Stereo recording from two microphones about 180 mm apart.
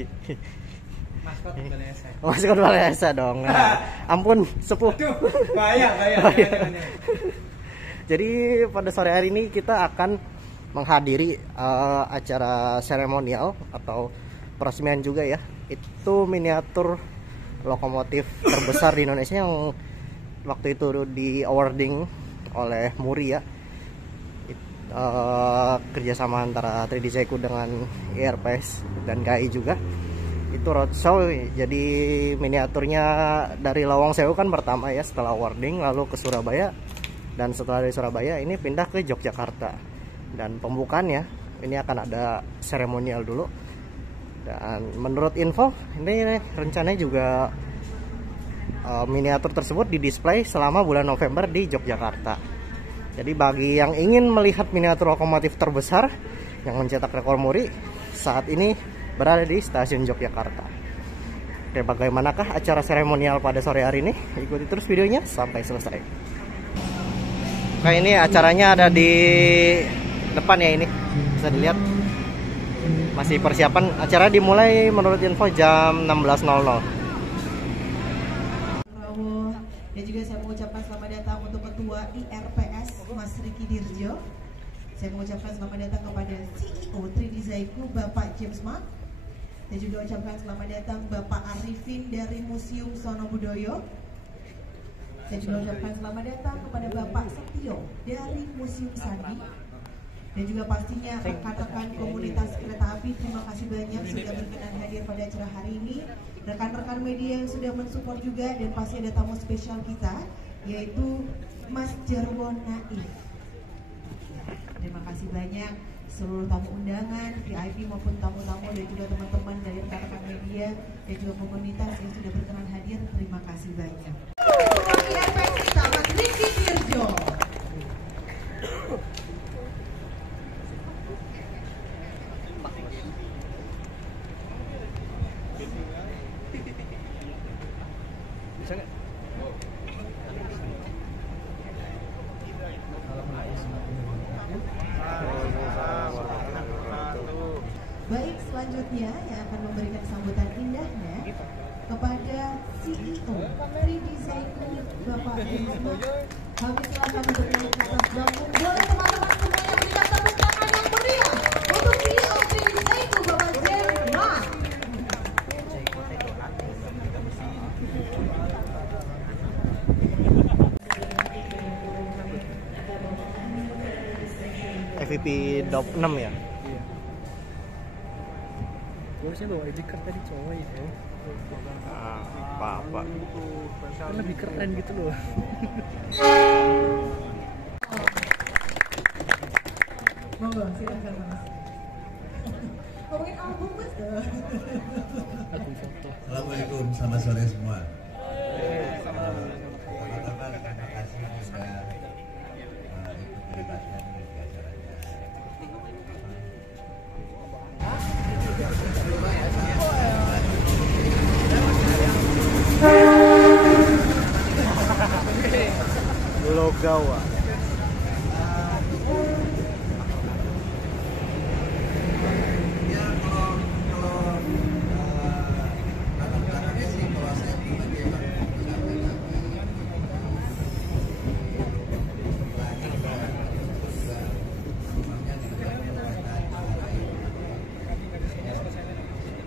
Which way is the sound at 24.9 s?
20° right (ahead or behind).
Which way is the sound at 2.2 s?
15° right (ahead or behind).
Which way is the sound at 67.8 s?
5° left (ahead or behind).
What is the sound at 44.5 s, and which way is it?
Speech, 15° right (ahead or behind).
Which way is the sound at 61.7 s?
10° right (ahead or behind).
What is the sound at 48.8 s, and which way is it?
A man's voice, 15° right (ahead or behind).